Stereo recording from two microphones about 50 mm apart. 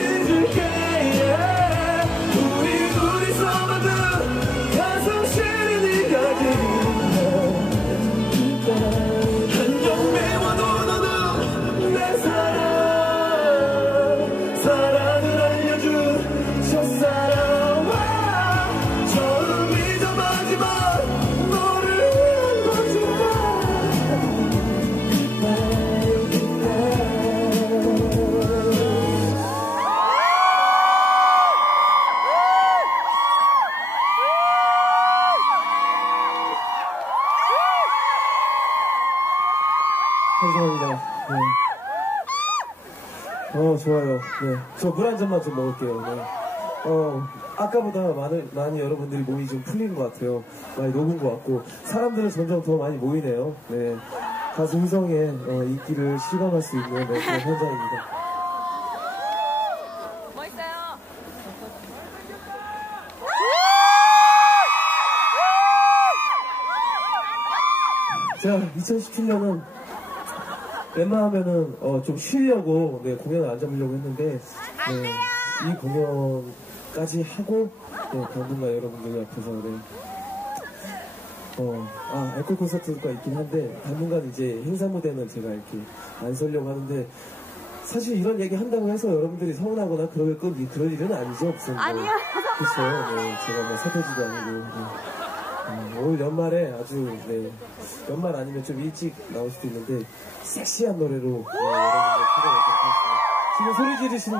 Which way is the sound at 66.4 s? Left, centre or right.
Right.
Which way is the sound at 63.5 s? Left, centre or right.
Left.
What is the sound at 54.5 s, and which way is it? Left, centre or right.
Speech, left.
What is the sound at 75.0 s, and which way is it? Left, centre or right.
A child's voice, left.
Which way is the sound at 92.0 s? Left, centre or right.
Right.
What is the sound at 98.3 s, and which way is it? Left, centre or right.
Speech, left.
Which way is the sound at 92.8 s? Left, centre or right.
Left.